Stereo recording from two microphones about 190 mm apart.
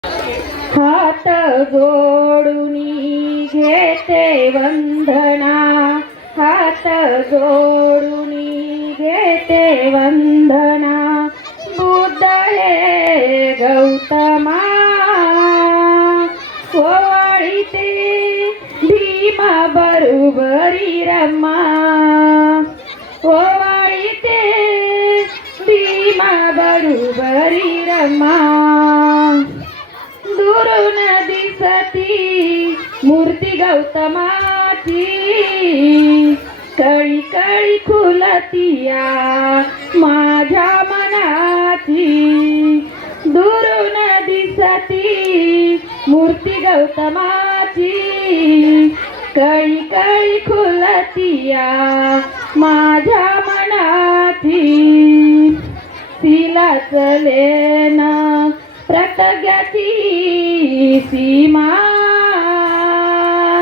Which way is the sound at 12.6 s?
30° right (ahead or behind).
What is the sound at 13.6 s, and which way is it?
Child singing, 30° right (ahead or behind).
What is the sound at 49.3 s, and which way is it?
A woman's voice, 30° right (ahead or behind).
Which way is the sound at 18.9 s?
30° right (ahead or behind).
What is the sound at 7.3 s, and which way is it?
Music, 30° right (ahead or behind).